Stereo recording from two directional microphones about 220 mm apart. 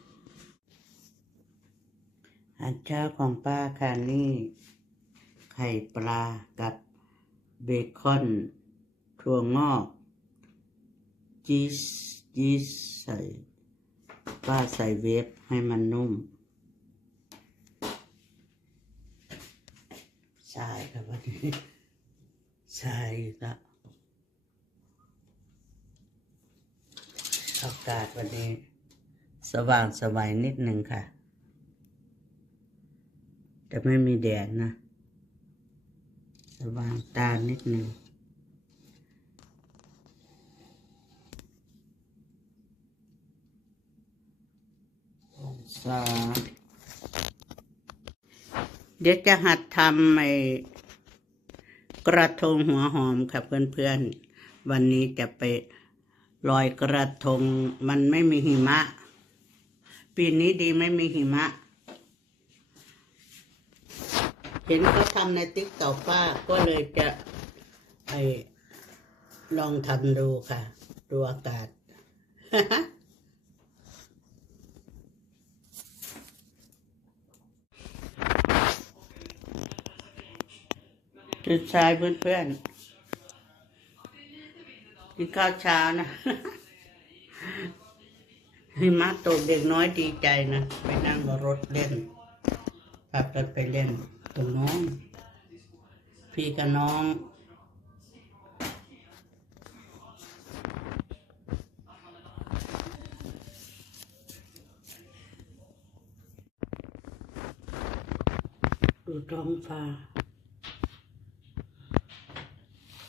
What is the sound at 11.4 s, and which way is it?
Speech, 10° right (ahead or behind).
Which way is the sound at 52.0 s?
5° right (ahead or behind).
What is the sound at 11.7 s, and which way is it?
Speech, 15° left (ahead or behind).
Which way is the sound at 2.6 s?
10° right (ahead or behind).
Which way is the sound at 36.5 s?
15° right (ahead or behind).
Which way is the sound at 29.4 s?
25° right (ahead or behind).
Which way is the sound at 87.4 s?
10° right (ahead or behind).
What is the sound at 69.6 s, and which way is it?
A woman's voice, 30° right (ahead or behind).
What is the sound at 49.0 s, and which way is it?
Speech, 15° right (ahead or behind).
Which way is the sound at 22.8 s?
15° right (ahead or behind).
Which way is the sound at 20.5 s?
15° right (ahead or behind).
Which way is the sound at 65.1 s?
30° right (ahead or behind).